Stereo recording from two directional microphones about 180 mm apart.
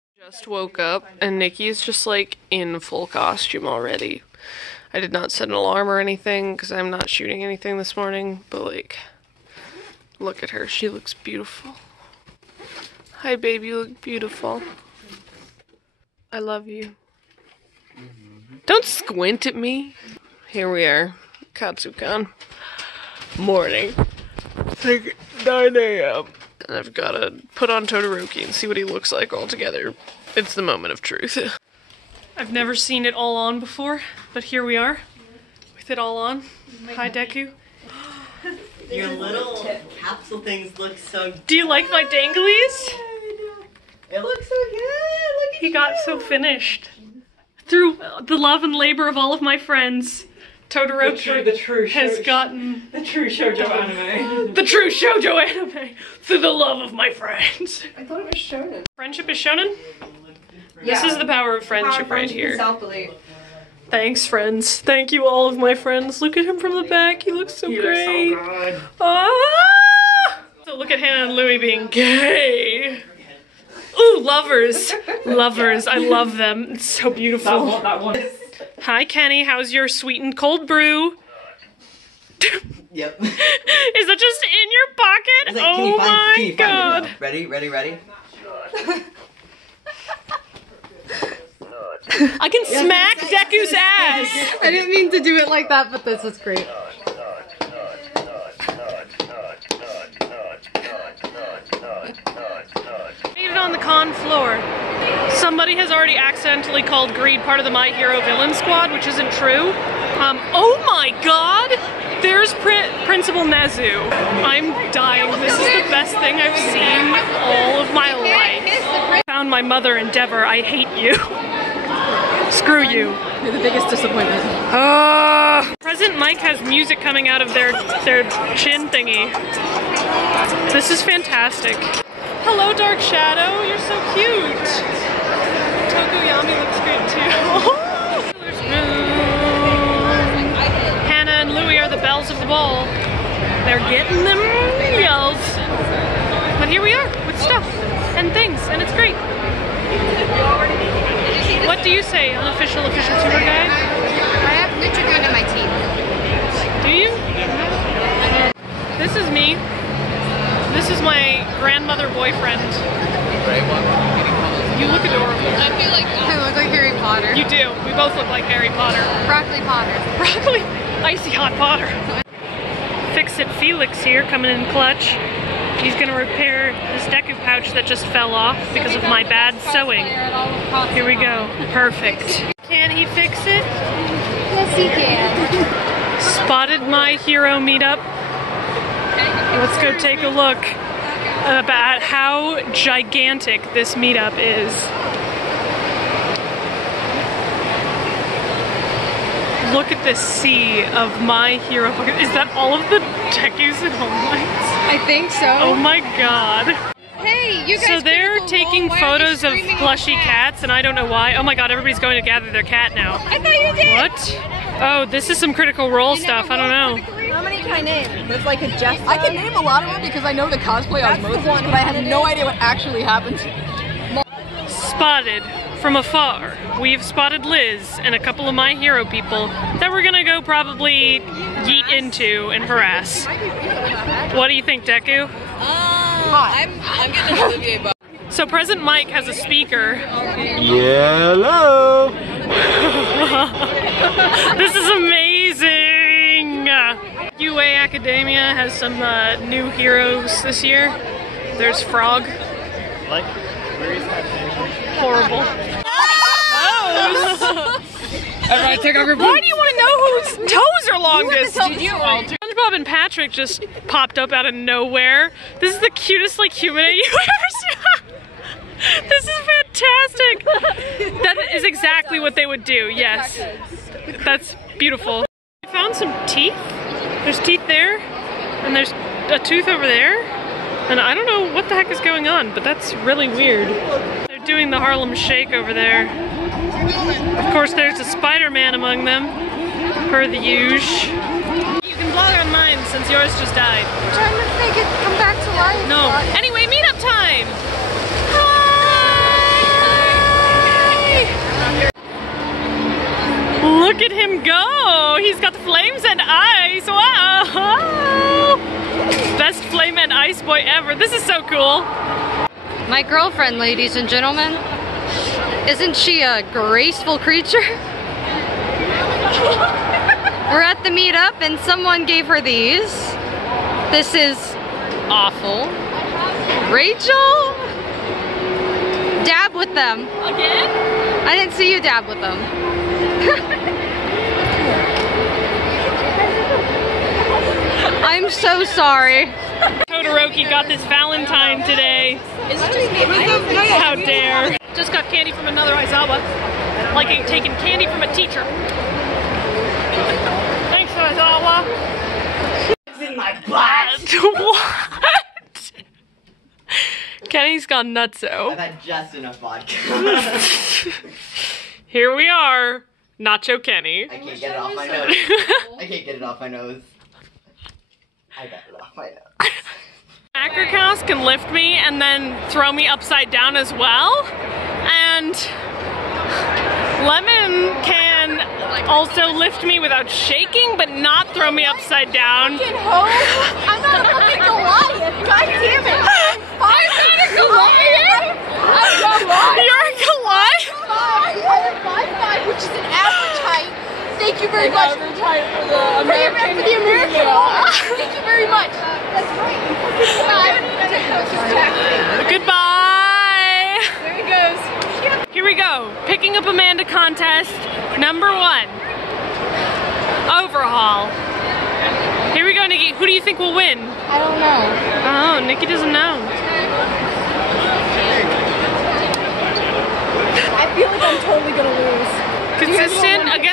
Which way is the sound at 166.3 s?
20° right (ahead or behind).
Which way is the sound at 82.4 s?
10° right (ahead or behind).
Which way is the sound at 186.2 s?
Centre (ahead or behind).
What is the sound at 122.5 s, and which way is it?
Speech, 10° right (ahead or behind).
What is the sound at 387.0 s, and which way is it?
Chatter, 70° right (ahead or behind).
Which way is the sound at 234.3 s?
5° right (ahead or behind).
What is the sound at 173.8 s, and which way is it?
Speech, 10° right (ahead or behind).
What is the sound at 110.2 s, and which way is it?
A woman's voice, 10° right (ahead or behind).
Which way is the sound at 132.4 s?
10° left (ahead or behind).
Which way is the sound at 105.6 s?
30° right (ahead or behind).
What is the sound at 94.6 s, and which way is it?
A man's voice, 70° right (ahead or behind).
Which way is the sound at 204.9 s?
60° right (ahead or behind).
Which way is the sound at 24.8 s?
15° right (ahead or behind).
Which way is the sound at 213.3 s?
50° right (ahead or behind).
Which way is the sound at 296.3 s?
Centre (ahead or behind).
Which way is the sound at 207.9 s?
Centre (ahead or behind).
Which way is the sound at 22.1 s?
5° right (ahead or behind).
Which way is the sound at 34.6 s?
10° left (ahead or behind).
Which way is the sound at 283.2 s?
25° right (ahead or behind).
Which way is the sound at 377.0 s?
10° left (ahead or behind).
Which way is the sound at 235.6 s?
50° right (ahead or behind).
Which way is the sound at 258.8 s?
65° right (ahead or behind).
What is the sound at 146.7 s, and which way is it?
Speech, centre (ahead or behind).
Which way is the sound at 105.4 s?
20° right (ahead or behind).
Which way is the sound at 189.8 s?
20° right (ahead or behind).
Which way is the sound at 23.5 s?
10° left (ahead or behind).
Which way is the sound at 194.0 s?
10° right (ahead or behind).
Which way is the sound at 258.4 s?
45° right (ahead or behind).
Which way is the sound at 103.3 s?
15° right (ahead or behind).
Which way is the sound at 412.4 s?
5° right (ahead or behind).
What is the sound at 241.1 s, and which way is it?
Speech, 35° right (ahead or behind).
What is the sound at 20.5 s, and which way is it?
Speech, 15° left (ahead or behind).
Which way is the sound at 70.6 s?
5° right (ahead or behind).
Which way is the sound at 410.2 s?
5° right (ahead or behind).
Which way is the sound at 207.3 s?
50° right (ahead or behind).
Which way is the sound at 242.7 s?
40° right (ahead or behind).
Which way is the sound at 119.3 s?
10° right (ahead or behind).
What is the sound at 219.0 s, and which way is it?
Speech, 20° left (ahead or behind).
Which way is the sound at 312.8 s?
Centre (ahead or behind).